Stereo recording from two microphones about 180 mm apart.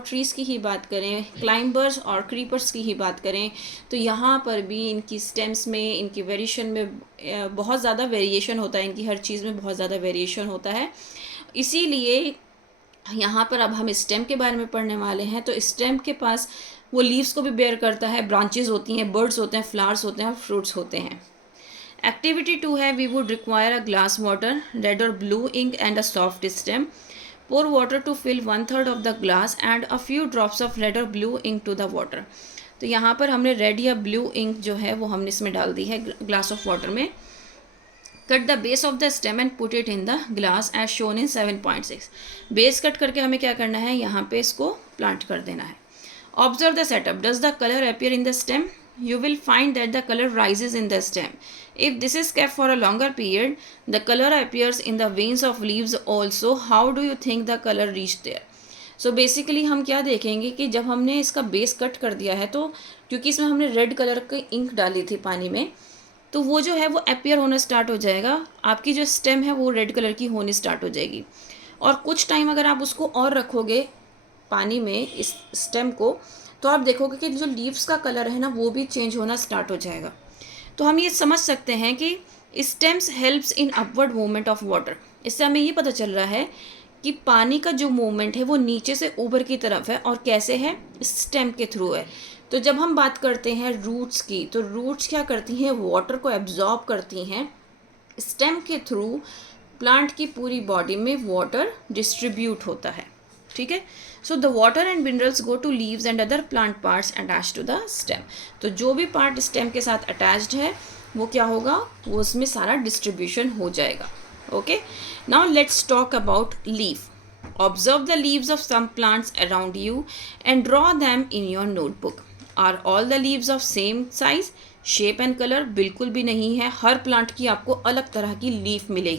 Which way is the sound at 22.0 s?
40° right (ahead or behind).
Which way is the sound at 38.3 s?
45° right (ahead or behind).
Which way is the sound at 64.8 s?
20° right (ahead or behind).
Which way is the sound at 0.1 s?
30° right (ahead or behind).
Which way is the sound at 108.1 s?
35° right (ahead or behind).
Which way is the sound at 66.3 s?
35° right (ahead or behind).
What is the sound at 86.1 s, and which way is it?
Speech, 35° right (ahead or behind).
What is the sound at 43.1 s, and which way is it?
Speech, 40° right (ahead or behind).